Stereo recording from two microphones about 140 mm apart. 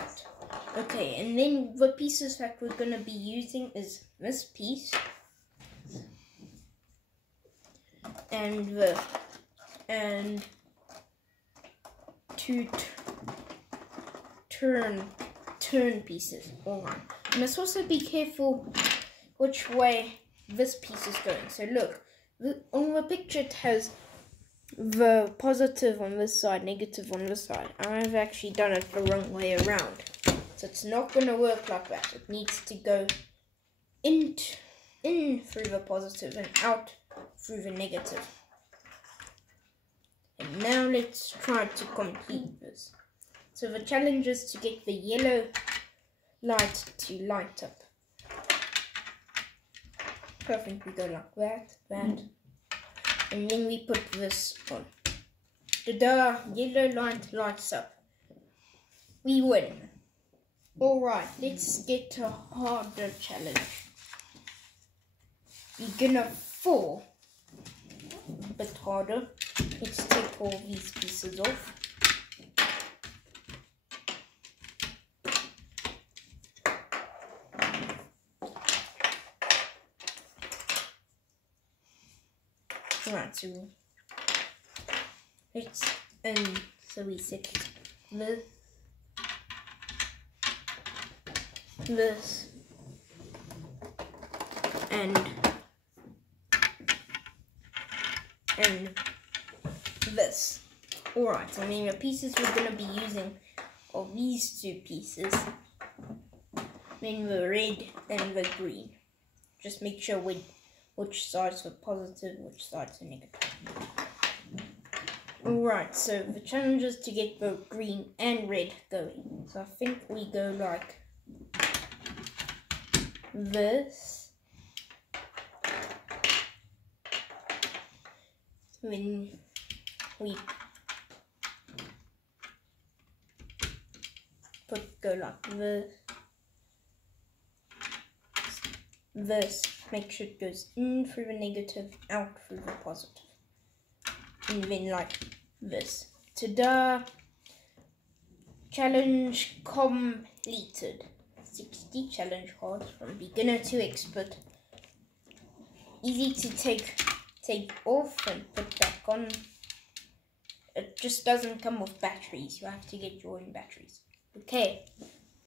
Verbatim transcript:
Okay, and then the pieces that we're going to be using is this piece and the and two t turn turn pieces. Hold on. You must also be careful which way this piece is going. So look, the, on the picture it has the positive on this side, negative on this side. I've actually done it the wrong way around. So it's not going to work like that. It needs to go in, in through the positive and out through the negative. And now let's try to complete this. So the challenge is to get the yellow light to light up. I think we go like that, that. And then we put this on. Ta-da! Yellow light lights up. We win. Alright, let's get to a harder challenge. Beginner four. A bit harder. Let's take all these pieces off. Alright, so let's and so we set the this and and this. Alright, I mean the pieces we're gonna be using are these two pieces. I mean the red and the green. Just make sure we which side's the positive, which side's the negative. Alright, so the challenge is to get both green and red going. So I think we go like this. Then we put go like this. This. Make sure it goes in through the negative, out through the positive. And then like this. Ta-da! Challenge completed. sixty challenge cards from beginner to expert. Easy to take take off and put back on. It just doesn't come with batteries. You have to get your own batteries. Okay.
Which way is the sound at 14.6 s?
5° right (ahead or behind).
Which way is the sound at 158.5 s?
5° right (ahead or behind).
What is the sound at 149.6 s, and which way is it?
Speech, 10° right (ahead or behind).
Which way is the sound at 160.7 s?
5° right (ahead or behind).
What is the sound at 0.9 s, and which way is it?
A woman's voice, 20° right (ahead or behind).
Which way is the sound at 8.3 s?
15° right (ahead or behind).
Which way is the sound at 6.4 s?
Centre (ahead or behind).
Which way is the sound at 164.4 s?
Centre (ahead or behind).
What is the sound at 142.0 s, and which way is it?
Speech, 5° right (ahead or behind).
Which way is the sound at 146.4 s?
Centre (ahead or behind).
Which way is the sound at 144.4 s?
Centre (ahead or behind).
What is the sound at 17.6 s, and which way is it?
Speech, 10° right (ahead or behind).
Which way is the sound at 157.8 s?
25° right (ahead or behind).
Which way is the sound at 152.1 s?
Centre (ahead or behind).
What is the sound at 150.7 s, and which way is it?
Speech, 5° left (ahead or behind).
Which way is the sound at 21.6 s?
Centre (ahead or behind).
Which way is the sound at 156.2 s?
5° left (ahead or behind).